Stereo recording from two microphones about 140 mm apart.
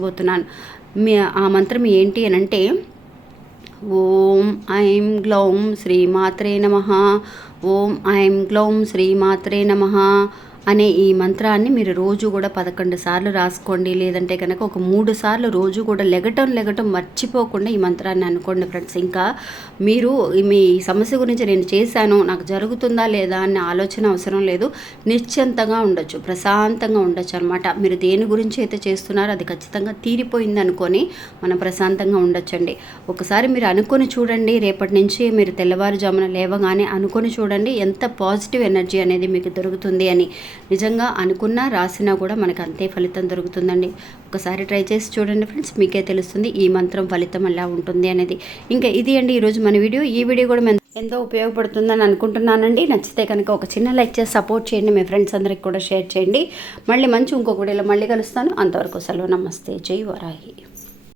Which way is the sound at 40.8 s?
5° right (ahead or behind).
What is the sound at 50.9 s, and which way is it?
A woman's voice, 15° right (ahead or behind).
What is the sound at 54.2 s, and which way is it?
A woman's voice, centre (ahead or behind).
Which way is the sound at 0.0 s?
10° right (ahead or behind).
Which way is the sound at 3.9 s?
Centre (ahead or behind).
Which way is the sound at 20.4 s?
5° right (ahead or behind).